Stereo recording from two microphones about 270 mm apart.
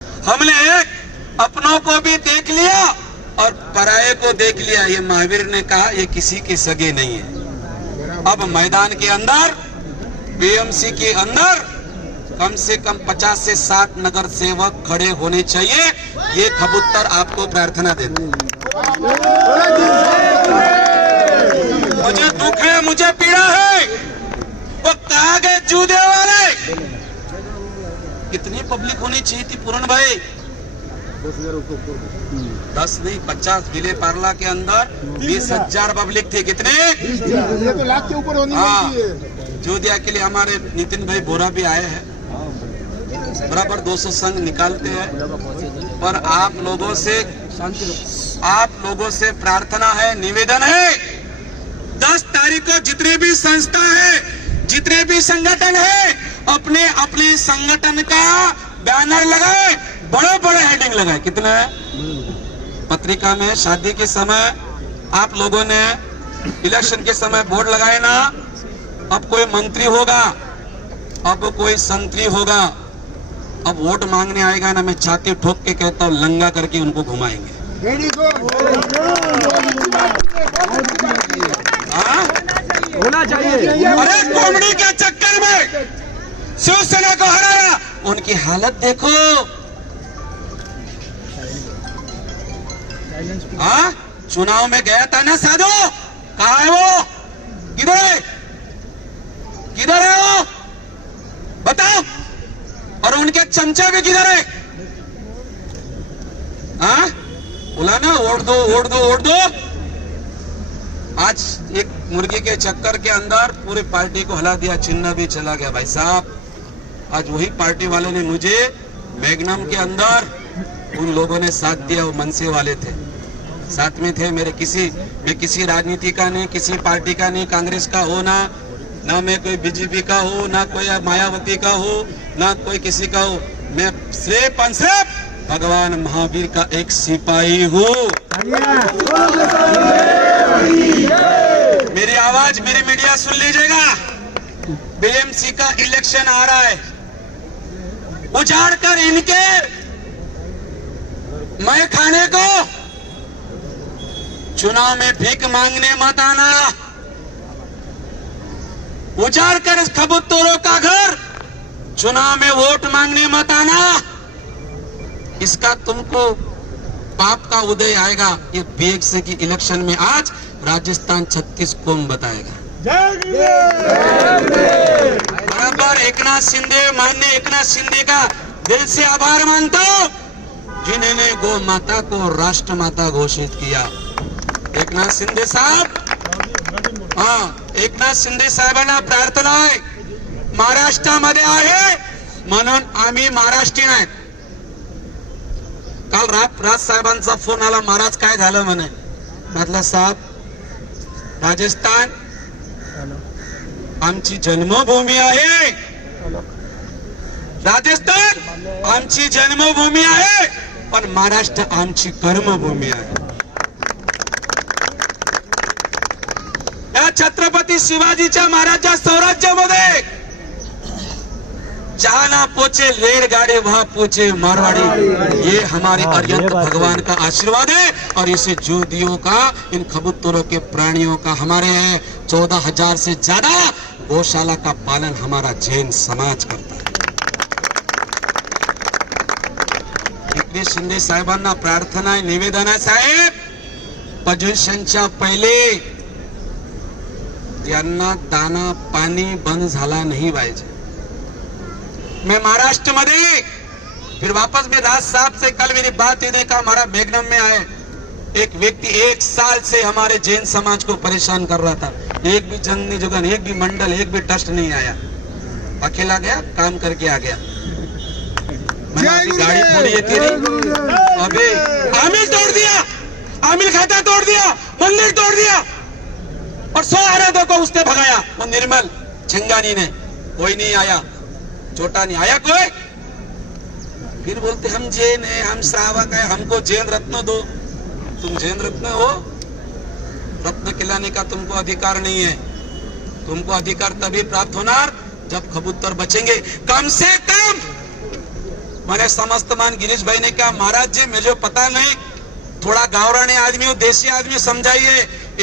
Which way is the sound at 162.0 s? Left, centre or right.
Right.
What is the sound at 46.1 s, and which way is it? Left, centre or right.
A man's voice, centre.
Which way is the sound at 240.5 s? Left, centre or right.
Right.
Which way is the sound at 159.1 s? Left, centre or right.
Centre.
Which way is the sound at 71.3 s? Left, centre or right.
Right.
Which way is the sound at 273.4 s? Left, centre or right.
Right.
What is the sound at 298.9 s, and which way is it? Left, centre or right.
A man's voice, centre.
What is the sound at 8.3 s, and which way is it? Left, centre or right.
A man's voice, right.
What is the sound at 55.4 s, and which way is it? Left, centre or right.
A man's voice, centre.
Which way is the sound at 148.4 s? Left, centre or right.
Right.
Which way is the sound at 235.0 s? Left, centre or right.
Right.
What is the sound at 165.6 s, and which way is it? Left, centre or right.
A man's voice, centre.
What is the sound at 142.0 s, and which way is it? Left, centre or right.
A man's voice, right.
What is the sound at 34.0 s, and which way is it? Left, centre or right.
A man's voice, centre.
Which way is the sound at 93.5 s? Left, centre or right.
Right.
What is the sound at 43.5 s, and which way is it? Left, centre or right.
A man's voice, right.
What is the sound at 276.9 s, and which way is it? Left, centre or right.
A man's voice, right.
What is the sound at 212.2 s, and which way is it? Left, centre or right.
A man's voice, right.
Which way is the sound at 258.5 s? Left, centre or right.
Centre.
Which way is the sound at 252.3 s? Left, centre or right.
Centre.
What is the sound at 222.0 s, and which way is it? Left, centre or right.
A man's voice, right.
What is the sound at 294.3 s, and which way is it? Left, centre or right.
A man's voice, right.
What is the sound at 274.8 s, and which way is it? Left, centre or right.
A man's voice, centre.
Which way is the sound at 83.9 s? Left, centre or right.
Right.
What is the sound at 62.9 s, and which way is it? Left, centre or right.
A man's voice, right.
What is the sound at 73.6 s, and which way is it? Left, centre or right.
A man's voice, right.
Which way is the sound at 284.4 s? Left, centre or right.
Right.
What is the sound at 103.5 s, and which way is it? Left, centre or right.
A man's voice, right.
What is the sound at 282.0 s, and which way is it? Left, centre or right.
Speech, right.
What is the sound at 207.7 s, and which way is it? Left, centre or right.
A man's voice, right.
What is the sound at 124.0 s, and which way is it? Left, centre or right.
A man's voice, right.